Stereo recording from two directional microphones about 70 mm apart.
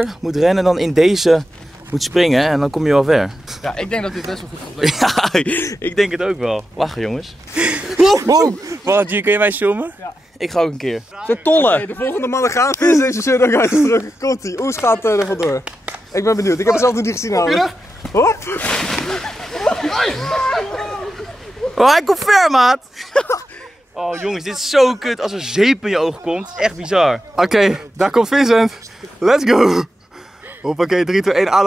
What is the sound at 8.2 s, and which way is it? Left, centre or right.
Speech, right.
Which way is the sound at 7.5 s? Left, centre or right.
Centre.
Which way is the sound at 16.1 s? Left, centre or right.
Left.